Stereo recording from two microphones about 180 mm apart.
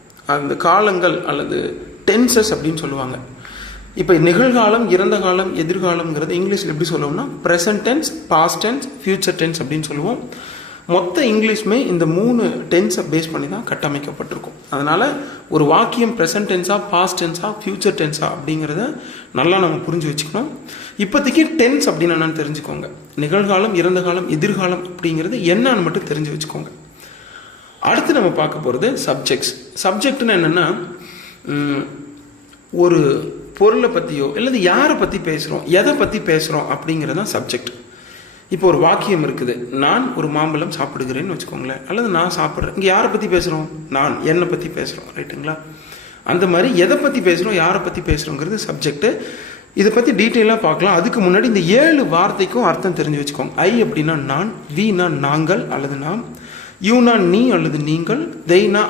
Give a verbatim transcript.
அந்த காலங்கள் அல்லது டென்சஸ் அப்படின்னு சொல்லுவாங்க. இப்போ நிகழ்காலம், இறந்த காலம், எதிர்காலம்ங்கிறது இங்கிலீஷில் எப்படி சொல்லுவோம்னா present tense, past tense, future tense அப்படின்னு சொல்லுவோம். மொத்த இங்கிலீஷுமே இந்த மூணு டென்ஸை பேஸ் பண்ணி தான் கட்டமைக்கப்பட்டிருக்கும். அதனால் ஒரு வாக்கியம் ப்ரெசன்ட் டென்ஸா, பாஸ்ட் டென்ஸா, ஃபியூச்சர் டென்ஸா அப்படிங்கிறத நல்லா நம்ம புரிஞ்சு வச்சுக்கணும். இப்போதைக்கு டென்ஸ் அப்படின்னு என்னன்னு தெரிஞ்சுக்கோங்க. நிகழ்காலம், இறந்த காலம், எதிர்காலம் அப்படிங்கிறது என்னன்னு மட்டும் தெரிஞ்சு வச்சுக்கோங்க. அடுத்து நம்ம பார்க்க போகிறது சப்ஜெக்ட்ஸ். சப்ஜெக்ட்னு என்னென்னா ஒரு பொருளை பற்றியோ இல்லது யாரை பற்றி பேசுகிறோம், எதை பற்றி பேசுகிறோம் அப்படிங்கிறது தான் சப்ஜெக்ட். இப்போ ஒரு வாக்கியம் இருக்குது, நான் ஒரு மாம்பழம் சாப்பிடுகிறேன்னு வச்சுக்கோங்களேன், அல்லது நான் சாப்பிட்றேன். இங்கே யாரை பற்றி பேசுகிறோம்? நான், என்னை பற்றி பேசுகிறோம், ரைட்டுங்களா? அந்த மாதிரி எதை பற்றி பேசுகிறோம், யாரை பற்றி பேசுகிறோங்கிறது சப்ஜெக்ட்டு. இதை பற்றி டீட்டெயிலாக பார்க்கலாம். அதுக்கு முன்னாடி இந்த ஏழு வார்த்தைக்கும் அர்த்தம் தெரிஞ்சு வச்சுக்கோங்க. ஐ அப்படின்னா நான், வீனா நாங்கள் அல்லது நாம், யூனா நீ அல்லது நீங்கள், தெய்னா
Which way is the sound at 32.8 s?
50° left (ahead or behind).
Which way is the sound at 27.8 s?
45° left (ahead or behind).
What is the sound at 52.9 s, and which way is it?
A man's voice, 40° left (ahead or behind).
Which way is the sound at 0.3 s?
20° left (ahead or behind).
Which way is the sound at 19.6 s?
40° left (ahead or behind).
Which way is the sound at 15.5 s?
30° left (ahead or behind).